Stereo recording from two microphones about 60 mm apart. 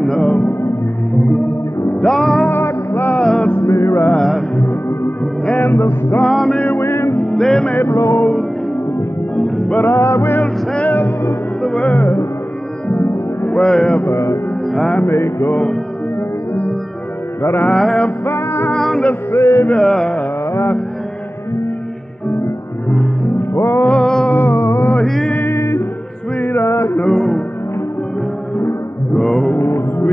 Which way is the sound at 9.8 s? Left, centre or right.
Left.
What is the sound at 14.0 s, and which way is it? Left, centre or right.
Music, left.